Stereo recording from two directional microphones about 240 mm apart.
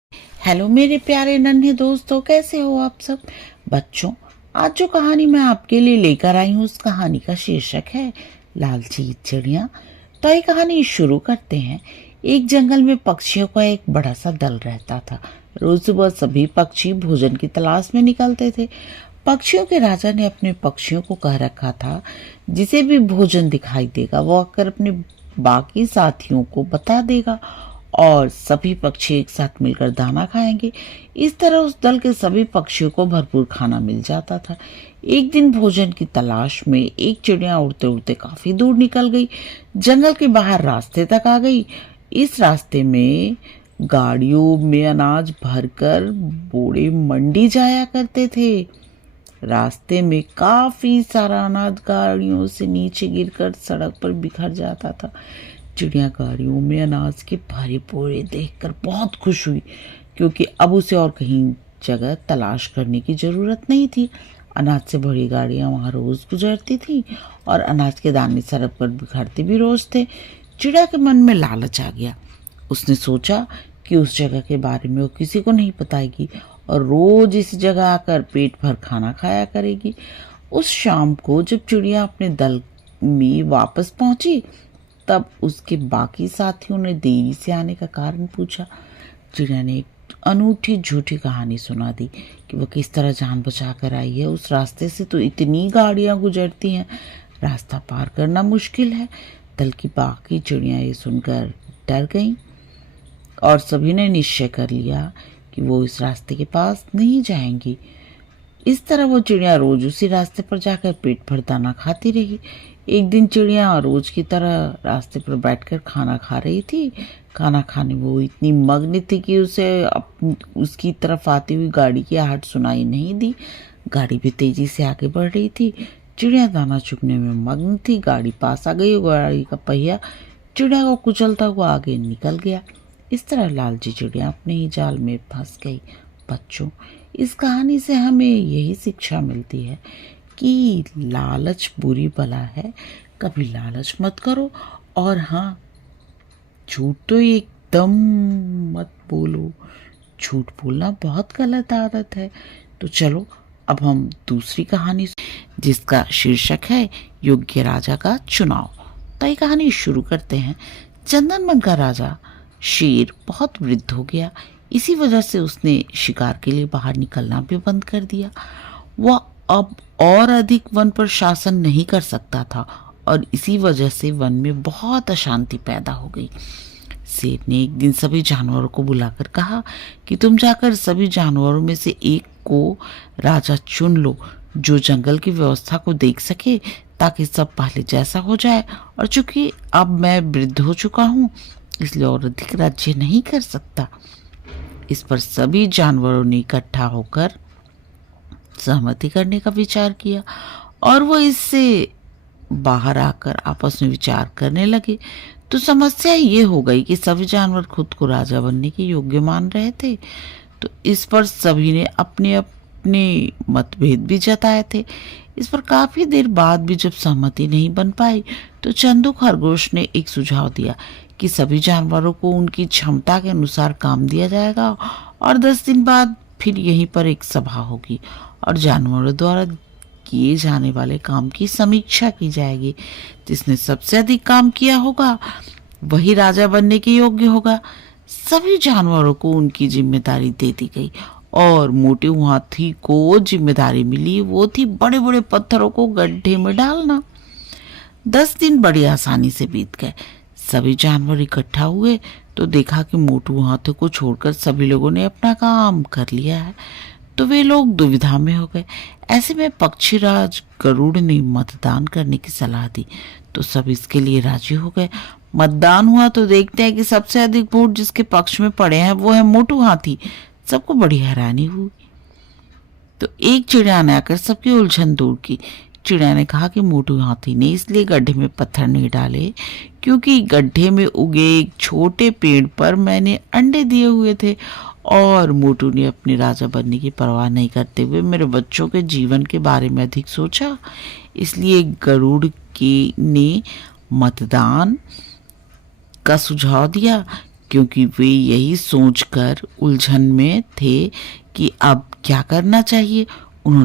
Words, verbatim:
Hello मेरे प्यारे नन्हे दोस्तों, कैसे हो आप सब। बच्चों, आज जो कहानी मैं आपके लिए लेकर आई हूँ उस कहानी का शीर्षक है लालची चिड़िया। तो ये कहानी शुरू करते हैं। एक जंगल में पक्षियों का एक बड़ा सा दल रहता था। रोज सुबह सभी पक्षी भोजन की तलाश में निकलते थे। पक्षियों के राजा ने अपने पक्षियों को कह रखा था, जिसे भी भोजन दिखाई देगा वो आकर अपने बाकी साथियों को बता देगा और सभी पक्षी एक साथ मिलकर दाना खाएंगे। इस तरह उस दल के सभी पक्षियों को भरपूर खाना मिल जाता था। एक दिन भोजन की तलाश में एक चिड़िया उड़ते उड़ते काफी दूर निकल गई। जंगल के बाहर रास्ते तक आ गई। इस रास्ते में गाड़ियों में अनाज भरकर बोरे मंडी जाया करते थे। रास्ते में काफी सारा अनाज गाड़ियों से नीचे गिरकर सड़क पर बिखर जाता था। चिड़िया गाड़ियों में अनाज के भारी बोरे देखकर बहुत खुश हुई, क्योंकि अब उसे और कहीं जगह तलाश करने की जरूरत नहीं थी। अनाज से भरी गाड़ियां वहां रोज गुजरती थी और अनाज के दाने सड़क पर बिखरते भी रोज थे। चिड़िया के मन में लालच आ गया। उसने सोचा कि उस जगह के बारे में वो किसी को नहीं बताएगी और रोज इस जगह आकर पेट भर खाना खाया करेगी। उस शाम को जब चिड़िया अपने दल में वापस पहुंची तब उसके बाकी साथियों ने देरी से आने का कारण पूछा। चिड़िया ने एक अनूठी झूठी कहानी सुना दी कि वह किस तरह जान बचा कर आई है। उस रास्ते से तो इतनी गाड़ियां गुजरती हैं, रास्ता पार करना मुश्किल है। दल की बाकी चिड़िया ये सुनकर डर गईं और सभी ने निश्चय कर लिया कि वो इस रास्ते के पास नहीं जाएंगी। इस तरह वो चिड़िया रोज उसी रास्ते पर जाकर पेट भर दाना खाती रही। एक दिन चिड़िया रोज की तरह रास्ते पर बैठकर खाना खा रही थी। खाना खाने में वो इतनी मग्न थी कि उसे उसकी तरफ आती हुई गाड़ी की आहट सुनाई नहीं दी। गाड़ी भी तेजी से आगे बढ़ रही थी। चिड़िया दाना चुगने में मग्न थी। गाड़ी पास आ गई। गाड़ी का पहिया चिड़िया को कुचलता हुआ आगे निकल गया। इस तरह लालची चिड़िया अपने ही जाल में फंस गई। बच्चों, इस कहानी से हमें यही शिक्षा मिलती है कि लालच बुरी बला है। कभी लालच मत करो और हाँ, झूठ तो एकदम मत बोलो। झूठ बोलना बहुत गलत आदत है। तो चलो अब हम दूसरी कहानी जिसका शीर्षक है योग्य राजा का चुनाव। तो ये कहानी शुरू करते हैं। चंदनवन का राजा शेर बहुत वृद्ध हो गया। इसी वजह से उसने शिकार के लिए बाहर निकलना भी बंद कर दिया। वह अब और अधिक वन पर शासन नहीं कर सकता था और इसी वजह से वन में बहुत अशांति पैदा हो गई। शेर ने एक दिन सभी जानवरों को बुलाकर कहा कि तुम जाकर सभी जानवरों में से एक को राजा चुन लो जो जंगल की व्यवस्था को देख सके, ताकि सब पहले जैसा हो जाए। और चूंकि अब मैं वृद्ध हो चुका हूँ इसलिए और अधिक राज्य नहीं कर सकता। इस पर सभी जानवरों ने इकट्ठा होकर सहमति करने का विचार किया और वो इससे बाहर आकर आपस में विचार करने लगे। तो समस्या ये हो गई कि सभी जानवर खुद को राजा बनने के योग्य मान रहे थे। तो इस पर सभी ने अपने अपने मतभेद भी जताए थे। इस पर काफी देर बाद भी जब सहमति नहीं बन पाई तो चंदू खरगोश ने एक सुझाव दिया कि सभी जानवरों को उनकी क्षमता के अनुसार काम दिया जाएगा और दस दिन बाद फिर यहीं पर एक सभा होगी और जानवरों द्वारा किए जाने वाले काम की समीक्षा की जाएगी। जिसने सबसे अधिक काम किया होगा वही राजा बनने के योग्य होगा। सभी जानवरों को उनकी जिम्मेदारी दे दी गई और मोटे हाथी को जिम्मेदारी मिली वो थी बड़े बड़े पत्थरों को गड्ढे में डालना। दस दिन बड़ी आसानी से बीत गए। सभी जानवर इकट्ठा हुए तो देखा कि मोटू हाथी को छोड़कर सभी लोगों ने अपना काम कर लिया है। तो वे लोग दुविधा में हो गए। ऐसे में पक्षीराज गरुड़ ने मतदान करने की सलाह दी तो सब इसके लिए राजी हो गए। मतदान हुआ तो देखते हैं कि सबसे अधिक वोट जिसके पक्ष में पड़े हैं वो है मोटू हाथी। सबको बड़ी हैरानी हुई। तो एक चिड़िया ने आकर सबकी उलझन दूर की। चिड़िया ने कहा कि मोटू हाथी ने इसलिए गड्ढे में पत्थर नहीं डाले क्योंकि गड्ढे में उगे एक छोटे पेड़ पर मैंने अंडे दिए हुए थे और मोटू ने अपने राजा बनने की परवाह नहीं करते हुए मेरे बच्चों के जीवन के बारे में अधिक सोचा। इसलिए गरुड़ के ने मतदान का सुझाव दिया क्योंकि वे यही सोचकर उलझन में थे कि अब क्या करना चाहिए।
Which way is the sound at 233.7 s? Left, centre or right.
Right.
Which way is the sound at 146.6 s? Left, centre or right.
Right.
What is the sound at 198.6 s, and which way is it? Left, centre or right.
Speech, right.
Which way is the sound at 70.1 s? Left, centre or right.
Right.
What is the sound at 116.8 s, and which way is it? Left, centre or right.
Speech, right.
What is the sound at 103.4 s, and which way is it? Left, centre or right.
Speech, right.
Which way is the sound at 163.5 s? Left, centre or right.
Right.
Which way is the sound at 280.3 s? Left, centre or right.
Right.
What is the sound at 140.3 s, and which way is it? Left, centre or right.
Speech, right.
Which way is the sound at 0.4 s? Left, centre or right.
Right.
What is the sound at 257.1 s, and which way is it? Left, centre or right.
Speech, right.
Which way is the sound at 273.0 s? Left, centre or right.
Right.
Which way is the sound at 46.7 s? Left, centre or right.
Right.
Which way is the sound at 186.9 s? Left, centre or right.
Right.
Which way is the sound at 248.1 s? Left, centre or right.
Right.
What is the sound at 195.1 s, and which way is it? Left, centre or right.
Speech, right.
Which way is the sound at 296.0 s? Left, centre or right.
Right.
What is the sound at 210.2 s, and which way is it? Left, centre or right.
Speech, right.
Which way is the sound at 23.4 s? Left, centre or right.
Right.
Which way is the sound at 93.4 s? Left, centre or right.
Right.